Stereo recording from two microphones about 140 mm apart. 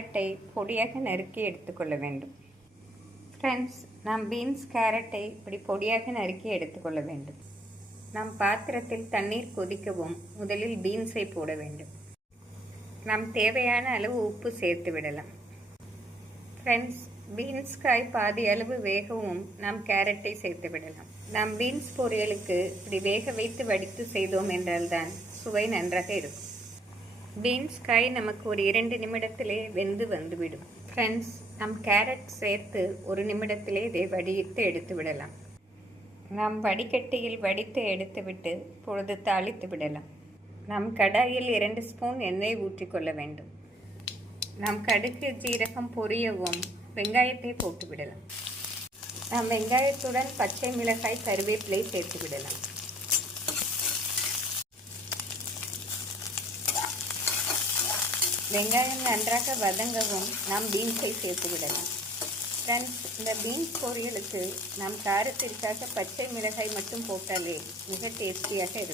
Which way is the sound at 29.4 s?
55° right (ahead or behind).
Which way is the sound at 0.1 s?
10° right (ahead or behind).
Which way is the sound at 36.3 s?
5° right (ahead or behind).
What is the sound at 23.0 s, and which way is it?
A woman's voice, 10° right (ahead or behind).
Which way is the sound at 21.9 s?
15° right (ahead or behind).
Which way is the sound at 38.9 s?
15° right (ahead or behind).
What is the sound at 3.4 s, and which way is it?
A woman's voice, centre (ahead or behind).